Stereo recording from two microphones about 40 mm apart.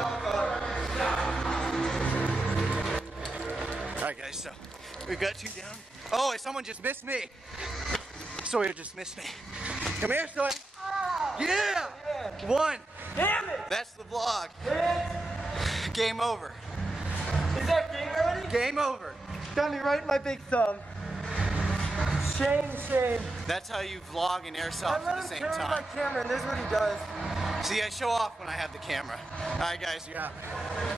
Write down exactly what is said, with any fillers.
Alright guys, so we've got two down. Oh, someone just missed me. Sawyer just missed me. Come here, Sawyer. Oh. Yeah! yeah! One. Damn it! That's the vlog. Damn. Game over. Is that game already? Game over. Got me right in my big thumb. Shame, shame. That's how you vlog and airsoft at the same time. I let him carry my camera and this is what he does. See, I show off when I have the camera. Alright guys, you're out.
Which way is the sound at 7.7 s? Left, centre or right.
Centre.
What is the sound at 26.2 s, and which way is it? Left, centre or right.
Speech, centre.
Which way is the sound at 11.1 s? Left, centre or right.
Centre.